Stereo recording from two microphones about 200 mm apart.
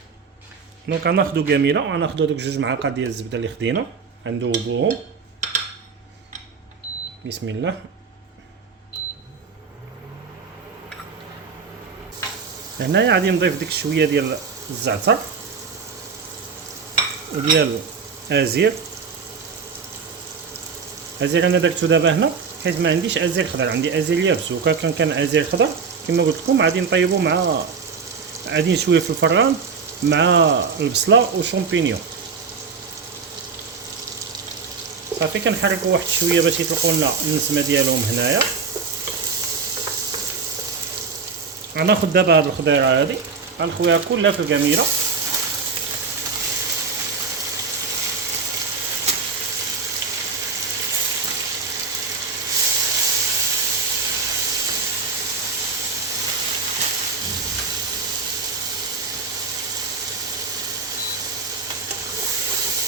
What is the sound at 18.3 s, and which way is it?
A man's voice, 55° right (ahead or behind).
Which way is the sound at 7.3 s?
65° right (ahead or behind).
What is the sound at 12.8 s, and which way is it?
A man's voice, 60° right (ahead or behind).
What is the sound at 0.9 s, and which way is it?
A man's voice, 50° right (ahead or behind).